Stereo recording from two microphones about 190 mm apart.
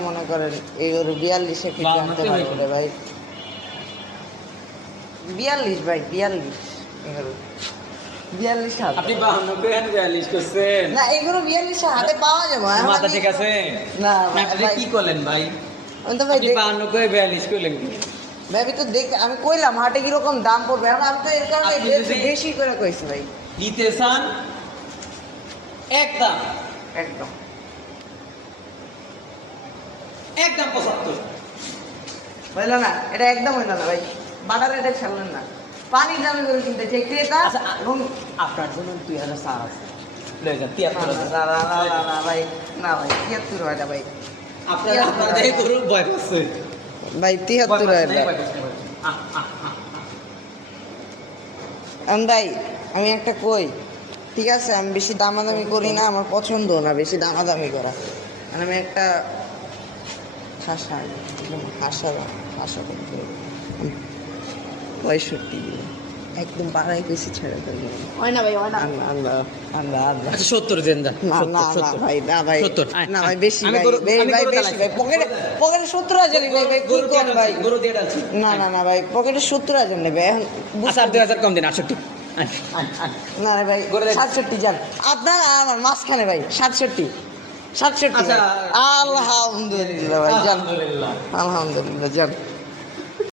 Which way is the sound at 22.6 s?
20° left (ahead or behind).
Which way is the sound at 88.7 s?
30° left (ahead or behind).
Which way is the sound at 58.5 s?
50° left (ahead or behind).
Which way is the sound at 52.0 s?
35° left (ahead or behind).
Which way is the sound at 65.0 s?
55° left (ahead or behind).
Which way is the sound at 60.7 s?
50° left (ahead or behind).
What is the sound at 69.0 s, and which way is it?
A man's voice, 55° left (ahead or behind).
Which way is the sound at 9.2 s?
15° left (ahead or behind).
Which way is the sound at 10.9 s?
25° right (ahead or behind).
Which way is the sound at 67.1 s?
55° left (ahead or behind).